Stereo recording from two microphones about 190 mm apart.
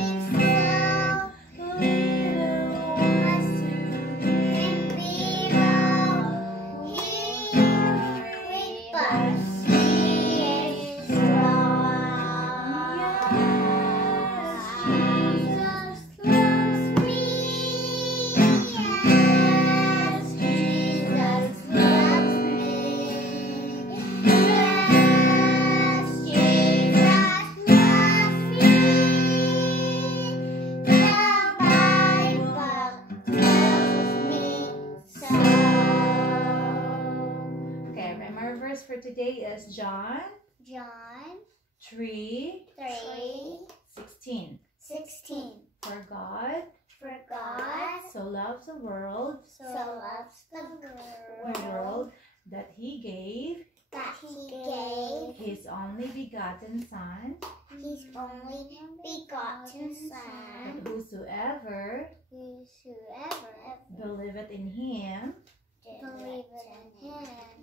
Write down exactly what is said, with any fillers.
For today is John John three three sixteen sixteen. For God for God so loves the world so loves the world, world that he gave that he gave his only begotten Son his only begotten Son, that whosoever whosoever believeth in him believeth in him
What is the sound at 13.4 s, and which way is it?
Music, 50° left (ahead or behind).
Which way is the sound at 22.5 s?
55° left (ahead or behind).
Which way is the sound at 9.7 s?
55° left (ahead or behind).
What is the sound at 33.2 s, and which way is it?
Music, 55° left (ahead or behind).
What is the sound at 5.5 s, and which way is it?
Music, 55° left (ahead or behind).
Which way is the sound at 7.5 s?
55° left (ahead or behind).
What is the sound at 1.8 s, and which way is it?
Music, 50° left (ahead or behind).